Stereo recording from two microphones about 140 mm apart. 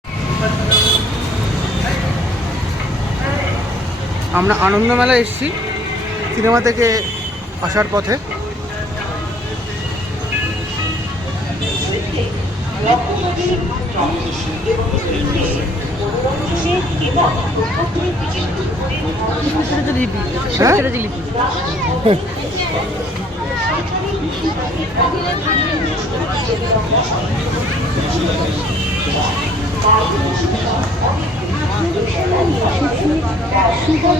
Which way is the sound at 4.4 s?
15° right (ahead or behind).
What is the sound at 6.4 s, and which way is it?
Speech, 20° right (ahead or behind).